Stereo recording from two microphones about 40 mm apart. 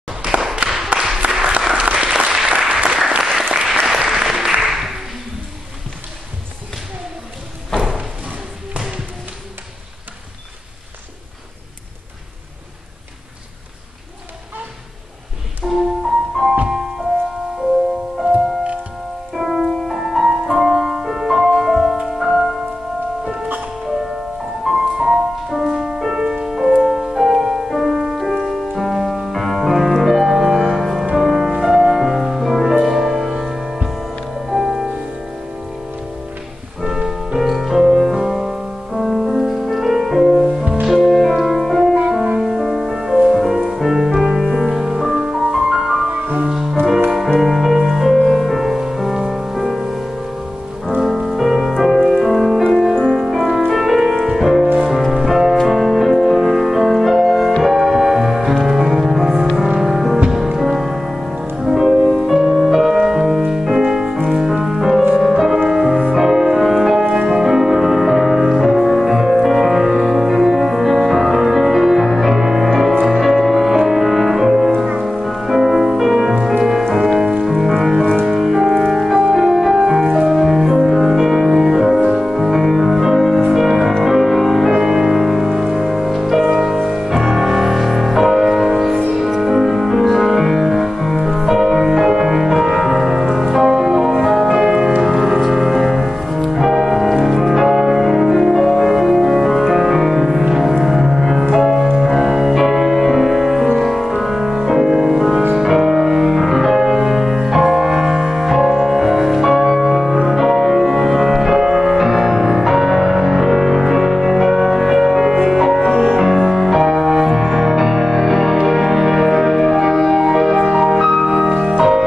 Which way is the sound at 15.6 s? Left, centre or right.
Centre.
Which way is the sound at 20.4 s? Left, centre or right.
Centre.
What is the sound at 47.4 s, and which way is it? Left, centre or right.
Music, centre.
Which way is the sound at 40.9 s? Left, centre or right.
Centre.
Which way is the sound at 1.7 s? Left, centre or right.
Right.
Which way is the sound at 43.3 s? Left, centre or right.
Centre.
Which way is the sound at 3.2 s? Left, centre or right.
Centre.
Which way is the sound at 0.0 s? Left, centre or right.
Right.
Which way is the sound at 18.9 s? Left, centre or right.
Centre.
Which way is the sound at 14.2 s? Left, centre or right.
Right.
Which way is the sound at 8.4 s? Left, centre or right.
Centre.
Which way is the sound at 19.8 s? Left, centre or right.
Centre.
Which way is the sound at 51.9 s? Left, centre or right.
Centre.